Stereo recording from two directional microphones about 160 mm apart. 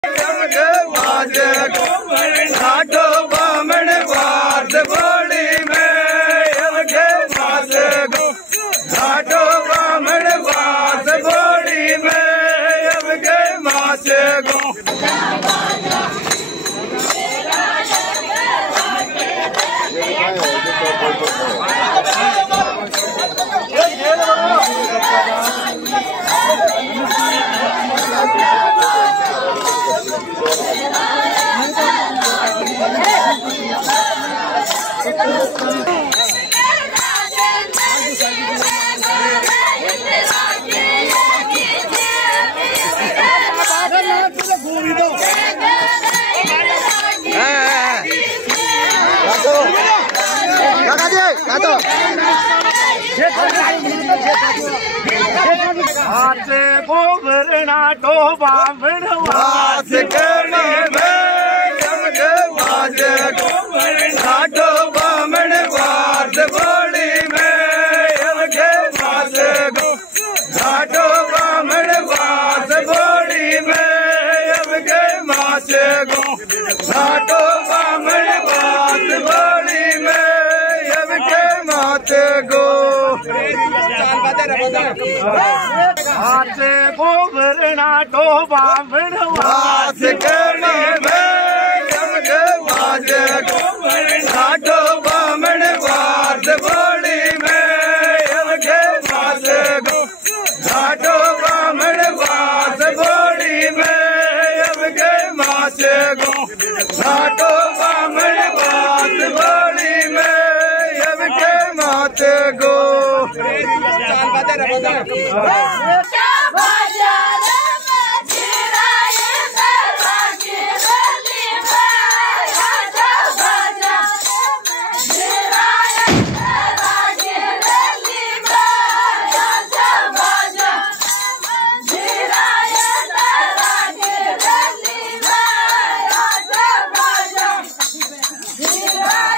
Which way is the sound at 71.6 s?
10° right (ahead or behind).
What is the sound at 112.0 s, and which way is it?
Music, 10° right (ahead or behind).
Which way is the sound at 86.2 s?
25° right (ahead or behind).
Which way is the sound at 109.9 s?
10° right (ahead or behind).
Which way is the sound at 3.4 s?
20° right (ahead or behind).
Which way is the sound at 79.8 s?
10° right (ahead or behind).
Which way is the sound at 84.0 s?
45° left (ahead or behind).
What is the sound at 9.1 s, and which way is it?
Music, 10° right (ahead or behind).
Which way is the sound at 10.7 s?
10° right (ahead or behind).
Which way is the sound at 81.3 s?
10° right (ahead or behind).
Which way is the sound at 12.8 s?
5° right (ahead or behind).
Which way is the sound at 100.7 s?
10° right (ahead or behind).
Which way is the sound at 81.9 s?
10° right (ahead or behind).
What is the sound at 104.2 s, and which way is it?
Chant, 10° right (ahead or behind).